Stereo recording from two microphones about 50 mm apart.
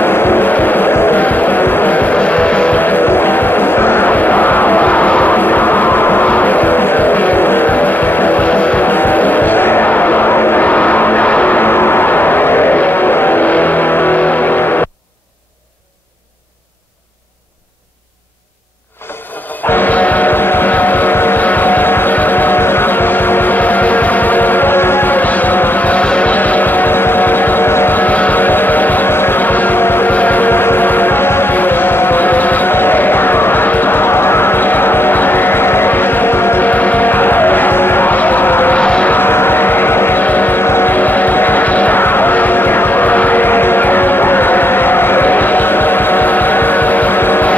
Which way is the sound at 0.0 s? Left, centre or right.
Left.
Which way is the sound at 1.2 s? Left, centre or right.
Left.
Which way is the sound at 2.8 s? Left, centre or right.
Left.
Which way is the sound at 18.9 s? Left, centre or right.
Left.